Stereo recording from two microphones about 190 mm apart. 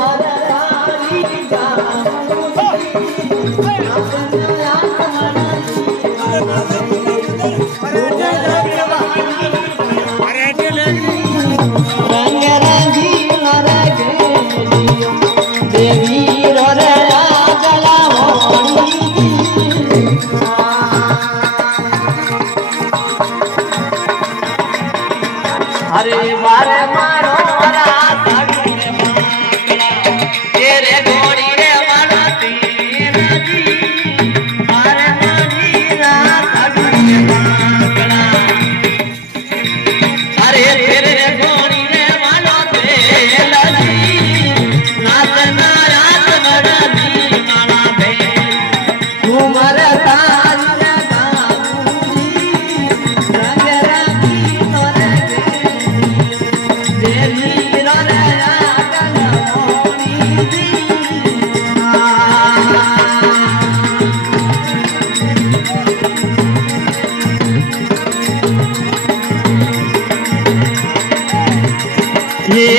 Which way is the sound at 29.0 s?
45° left (ahead or behind).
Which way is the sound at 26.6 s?
5° left (ahead or behind).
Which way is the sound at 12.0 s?
30° right (ahead or behind).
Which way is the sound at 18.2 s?
30° right (ahead or behind).